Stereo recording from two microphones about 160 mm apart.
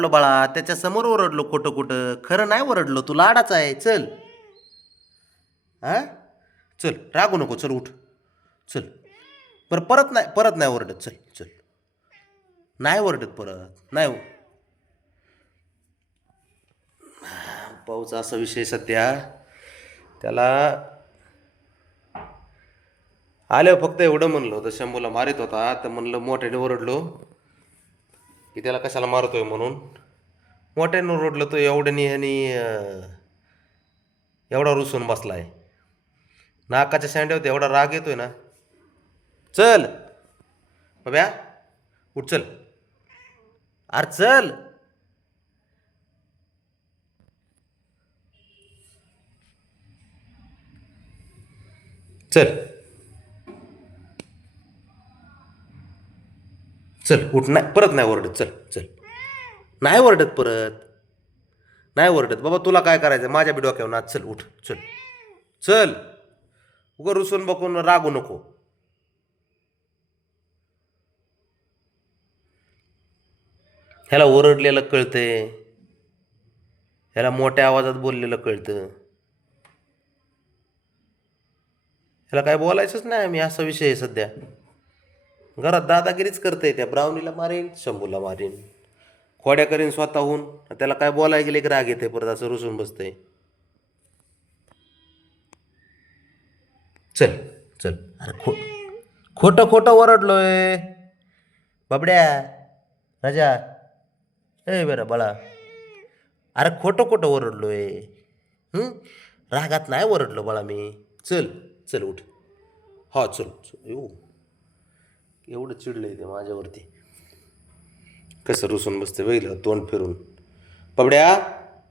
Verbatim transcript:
बाळा त्याच्या समोर ओरडलो खोटं खोटं, खरं नाही ओरडलो, तू लाडाचा आहे. चल हा चल, रागू नको, चल उठ, चल बरं, परत नाही परत नाही ओरडत, चल चल, नाही ओरडत परत, नाही. पाऊचा असा विषय सध्या, त्याला आल्यावर फक्त एवढं म्हणलं होतं, शंभूला मारित होता तर म्हणलं मोठ्याने ओरडलो की त्याला कशाला मारतोय म्हणून, मोठ्याने ओरडलं तो एवढ्याने आणि एवढा रुसून बसला आहे, नाकाच्या शेंड्यावर एवढा राग येतोय ना. चल बाब्या उठ, चल अरे चल. चल चल उठ, नाही परत नाही ओरडत, चल चल, नाही ओरडत परत, नाही ओरडत बाबा, तुला काय करायचं माझ्या बी डोक्यावर नाच, चल उठ, चल चल, उगा रुसून बघून रागू नको. ह्याला ओरडलेलं कळतंय, ह्याला मोठ्या आवाजात बोललेलं कळतं, ह्याला काय बोलायचंच नाही. मी असा विषय आहे सध्या, घरात दादागिरीच करते, त्या ब्राउनीला मारेन, शंभूला मारेन, खोड्या करीन स्वतःहून, त्याला काय बोलायला गेले की राग येते परत, असं रुसून बसतंय. चल चल, अरे खो खोटं खोटं ओरडलोय बाबड्या, राजा ए बरं बाळा, अरे खोटं खोटं ओरडलोय, रागात नाही ओरडलो बाळा मी. चल चल उठ, हा चल चल. येऊ एवढं चिडलंय ते माझ्यावरती, कसं रुसून बसते बघितलं, तोंड फिरून. बाबड्या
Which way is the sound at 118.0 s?
15° left (ahead or behind).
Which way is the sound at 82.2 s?
5° left (ahead or behind).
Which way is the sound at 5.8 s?
20° left (ahead or behind).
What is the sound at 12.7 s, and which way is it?
A man's voice, 20° left (ahead or behind).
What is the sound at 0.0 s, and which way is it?
A man's voice, 15° left (ahead or behind).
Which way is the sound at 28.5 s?
Centre (ahead or behind).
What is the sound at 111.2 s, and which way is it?
A man's voice, 25° left (ahead or behind).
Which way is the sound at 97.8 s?
15° left (ahead or behind).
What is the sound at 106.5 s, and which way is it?
A man's voice, 10° left (ahead or behind).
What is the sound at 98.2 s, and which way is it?
Speech, 30° left (ahead or behind).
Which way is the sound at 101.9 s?
15° left (ahead or behind).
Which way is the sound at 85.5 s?
10° left (ahead or behind).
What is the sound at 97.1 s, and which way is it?
Speech, 5° left (ahead or behind).